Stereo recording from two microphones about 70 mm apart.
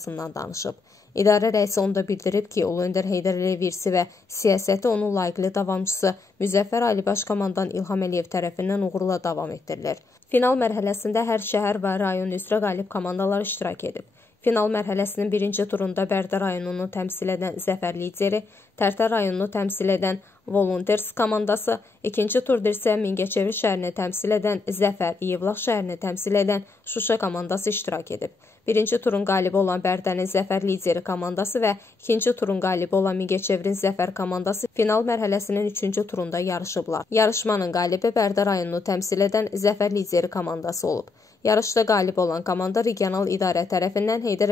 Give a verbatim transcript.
danışıb. İdarə rəisi onda bildirib ki, Ulu Öndər Heydər Əliyev virsi və siyasəti onun layiqli davamçısı Müzəffər Ali Baş Komandan İlham Əliyev tərəfindən uğurla davam etdirilir. Final mərhələsində hər şəhər və rayon üzrə qalib komandalar iştirak edib. Final mərhələsinin birinci turunda Bərdə rayonunu təmsil edən Zəfər Lideri, Tərtər rayonunu təmsil edən Volunteers komandası, ikinci turda isə Mingəçevir şəhərini təmsil edən Zəfər, Yevlax şəhərini təmsil edən Şuşa komandası iştirak edib. Birinci turun qalibi olan Bərdənin Zəfər Lideri komandası və ikinci turun qalibi olan Mingəçevirin Zəfər komandası final mərhələsinin üçüncü turunda yarışıblar. Yarışmanın qalibi Bərdə rayonunu təmsil edən Zəfər Lideri komandası olub. Yarışda qalib olan komanda regional idarə tərəfindən Heydər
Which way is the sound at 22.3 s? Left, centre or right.
Left.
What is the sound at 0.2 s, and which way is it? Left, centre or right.
A woman's voice, left.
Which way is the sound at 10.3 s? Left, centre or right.
Left.